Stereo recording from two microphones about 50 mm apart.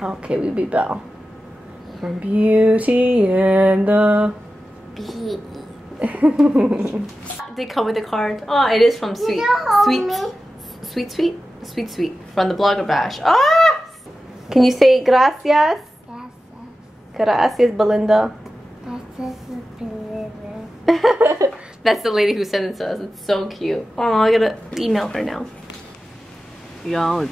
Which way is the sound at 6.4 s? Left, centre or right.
Right.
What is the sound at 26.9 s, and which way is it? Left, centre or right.
A woman's voice, centre.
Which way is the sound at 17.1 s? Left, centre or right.
Centre.